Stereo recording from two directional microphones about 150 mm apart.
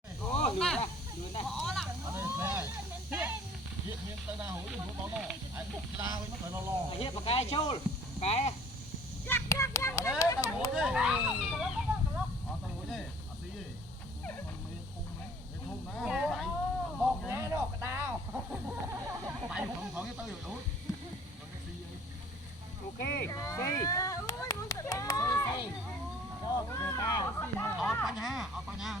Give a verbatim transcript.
Ồ, lừa ra, lừa ra. Hiện hiện tay nào hối đừng có báo nọ. Ai cũng la với mất phải lo lo. Hiện một cái châu, cái. Ở đấy, tao hối đi. Ờ, tao hối đi. Ở xí đi. Còn mấy thùng đấy, mấy thùng đó. Phải một nhé đâu, cái đao. Phải không khỏi cái tao hiểu đúng. Còn cái xí ấy. Ok, xí. Xí, xí. Rồi, người ta. Ở quanh ha, ở quanh ha.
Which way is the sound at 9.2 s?
15° left (ahead or behind).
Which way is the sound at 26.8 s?
15° left (ahead or behind).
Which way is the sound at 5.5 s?
20° right (ahead or behind).